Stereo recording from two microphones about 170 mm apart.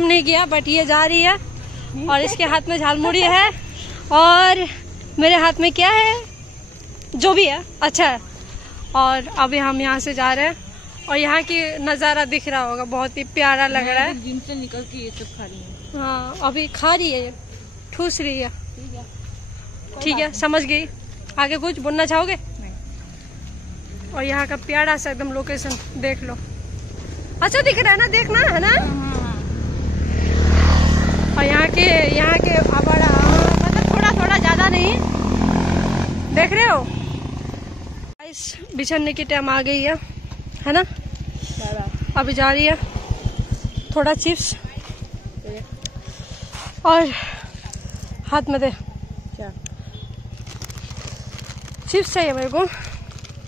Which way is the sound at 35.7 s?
5° right (ahead or behind).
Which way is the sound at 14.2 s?
70° left (ahead or behind).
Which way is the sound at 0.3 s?
30° left (ahead or behind).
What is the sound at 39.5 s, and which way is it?
Speech, 25° right (ahead or behind).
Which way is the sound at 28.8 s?
15° left (ahead or behind).